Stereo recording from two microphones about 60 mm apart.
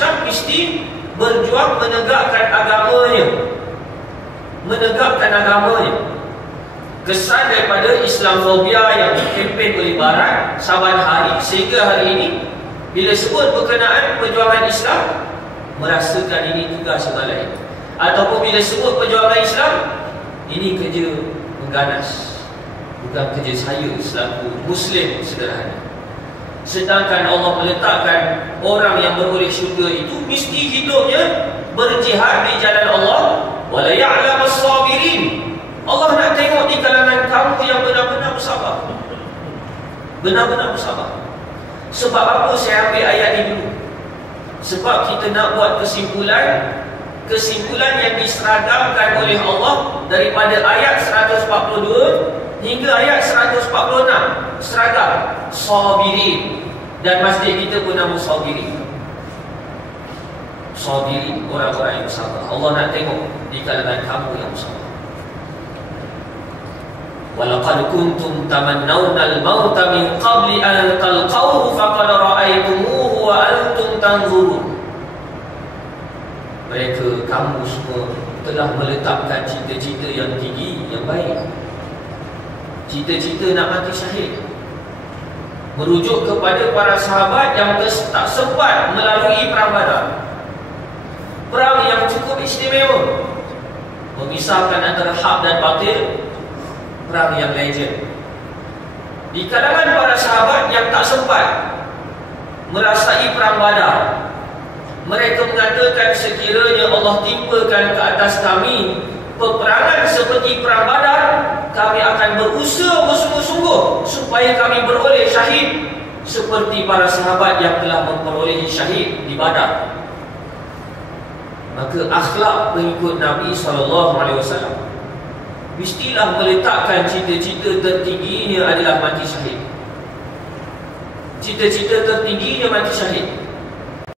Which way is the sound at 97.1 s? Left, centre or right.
Left.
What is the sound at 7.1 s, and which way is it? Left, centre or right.
A man's voice, left.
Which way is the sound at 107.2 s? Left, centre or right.
Left.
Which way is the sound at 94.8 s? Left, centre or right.
Left.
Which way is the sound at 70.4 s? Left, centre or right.
Left.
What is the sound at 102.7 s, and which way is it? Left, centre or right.
A man's voice, left.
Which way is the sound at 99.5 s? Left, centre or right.
Left.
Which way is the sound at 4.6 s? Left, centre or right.
Left.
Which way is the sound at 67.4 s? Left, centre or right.
Left.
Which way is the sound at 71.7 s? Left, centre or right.
Left.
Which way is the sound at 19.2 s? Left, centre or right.
Left.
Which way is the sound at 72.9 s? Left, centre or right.
Left.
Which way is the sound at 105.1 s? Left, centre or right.
Left.